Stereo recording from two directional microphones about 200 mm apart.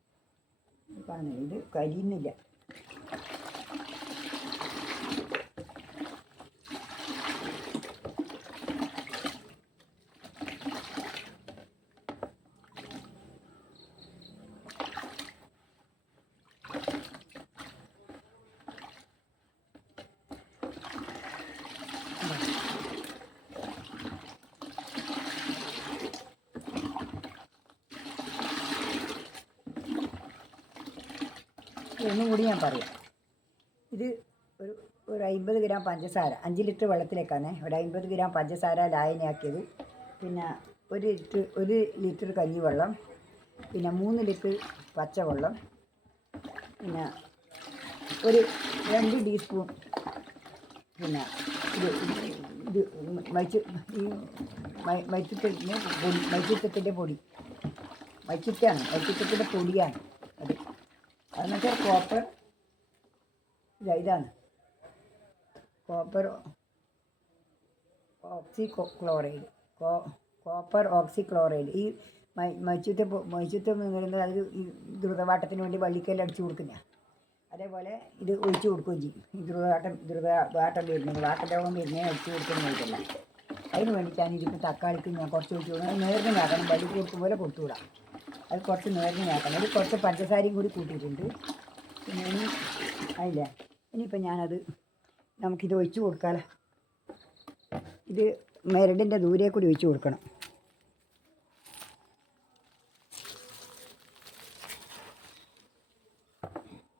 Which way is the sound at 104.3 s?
Centre (ahead or behind).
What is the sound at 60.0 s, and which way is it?
Rowboat, centre (ahead or behind).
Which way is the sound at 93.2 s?
5° left (ahead or behind).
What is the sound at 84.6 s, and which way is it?
Speech, 20° left (ahead or behind).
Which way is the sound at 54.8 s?
20° left (ahead or behind).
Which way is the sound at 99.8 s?
45° left (ahead or behind).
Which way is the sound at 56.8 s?
15° left (ahead or behind).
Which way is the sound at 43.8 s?
20° left (ahead or behind).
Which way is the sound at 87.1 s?
20° left (ahead or behind).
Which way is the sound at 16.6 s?
Centre (ahead or behind).